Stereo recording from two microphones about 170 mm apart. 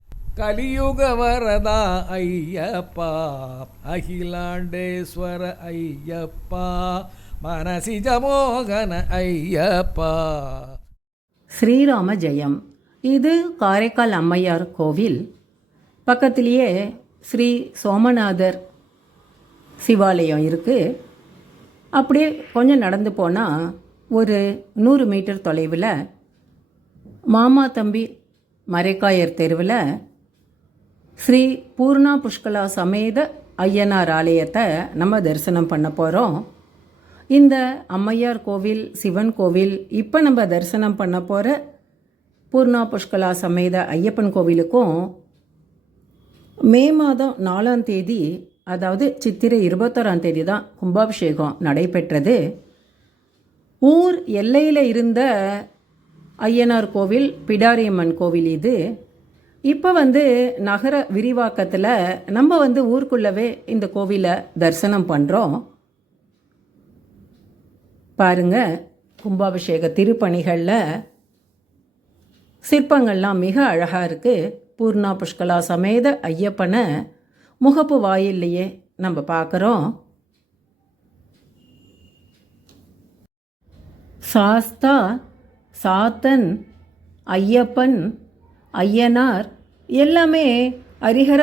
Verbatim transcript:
కలియుగ వరద అయ్యప్ప అఖిలాండేశ్వర అయ్యప్ప మనసిజ మోహన అయ్యప్ప. ஸ்ரீராம ஜெயம். இது காரைக்கால் அம்மையார் கோவில். பக்கத்திலேயே ஸ்ரீ சோமநாதர் சிவாலயம் இருக்குது. அப்படியே கொஞ்சம் நடந்து போனால் ஒரு நூறு மீட்டர் தொலைவில் மாமா தம்பி மரைக்காயர் தெருவில் ஸ்ரீ பூர்ணா புஷ்கலா சமேத ஐயனார் ஆலயத்தை நம்ம தரிசனம் பண்ண போகிறோம். இந்த அம்மையார் கோவில், சிவன் கோவில், இப்போ நம்ம தரிசனம் பண்ண போகிற பூர்ணா புஷ்கலா சமேத ஐயப்பன் கோவிலுக்கும் மே மாதம் நாலாம் தேதி, அதாவது சித்திரை இருபத்தோராம் தேதி தான் கும்பாபிஷேகம் நடைபெற்றது. ஊர் எல்லையில் இருந்த ஐயனார் கோவில், பிடாரியம்மன் கோவில் இது. இப்போ வந்து நகர விரிவாக்கத்தில் நம்ம வந்து ஊருக்குள்ளவே இந்த கோவிலை தரிசனம் பண்ணுறோம். பாருங்க, கும்பாபிஷேக திருப்பணிகளில் சிற்பங்கள்லாம் மிக அழகாக இருக்குது. பூர்ணா புஷ்கலா சமேத ஐயப்பனை முகப்பு வாயில்லையே நம்ம பார்க்குறோம். சாஸ்தா, சாத்தன், ஐயப்பன், ஐயனார் எல்லாமே ஹரிஹர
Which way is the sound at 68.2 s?
15° right (ahead or behind).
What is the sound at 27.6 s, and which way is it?
Speech, 10° right (ahead or behind).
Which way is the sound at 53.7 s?
Centre (ahead or behind).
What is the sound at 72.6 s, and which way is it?
A woman's voice, centre (ahead or behind).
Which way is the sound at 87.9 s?
15° left (ahead or behind).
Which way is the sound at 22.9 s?
10° right (ahead or behind).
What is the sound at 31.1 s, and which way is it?
Speech, 10° right (ahead or behind).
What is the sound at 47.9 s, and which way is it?
Speech, 15° right (ahead or behind).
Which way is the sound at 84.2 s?
5° right (ahead or behind).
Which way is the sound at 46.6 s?
30° right (ahead or behind).